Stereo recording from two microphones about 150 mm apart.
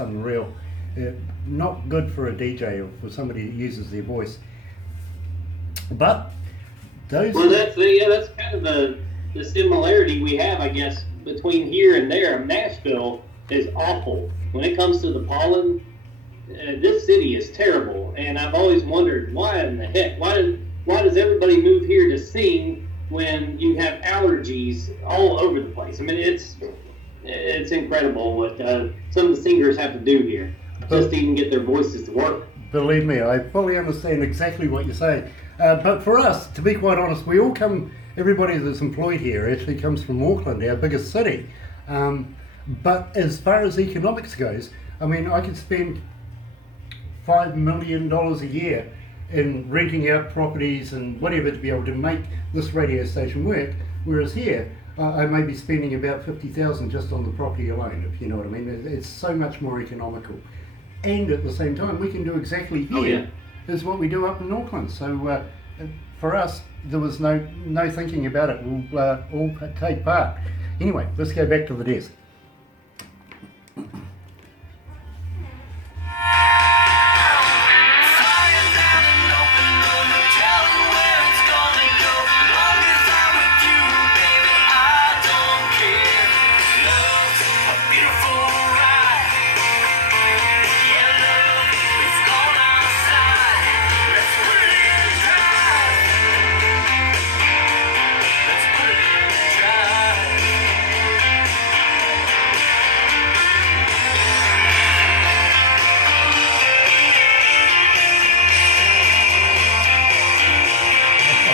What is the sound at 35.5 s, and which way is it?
Speech, 90° left.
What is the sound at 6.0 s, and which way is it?
Speech, 90° left.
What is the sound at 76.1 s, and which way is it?
Music, 15° left (ahead or behind).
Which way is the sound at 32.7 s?
Centre (ahead or behind).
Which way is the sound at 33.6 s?
25° left (ahead or behind).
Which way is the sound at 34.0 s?
45° left (ahead or behind).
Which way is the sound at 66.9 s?
Centre (ahead or behind).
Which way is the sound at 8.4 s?
60° right (ahead or behind).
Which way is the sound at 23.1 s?
65° right (ahead or behind).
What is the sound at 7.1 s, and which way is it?
A man's voice, 60° left (ahead or behind).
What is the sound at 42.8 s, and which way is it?
Speech, 90° left.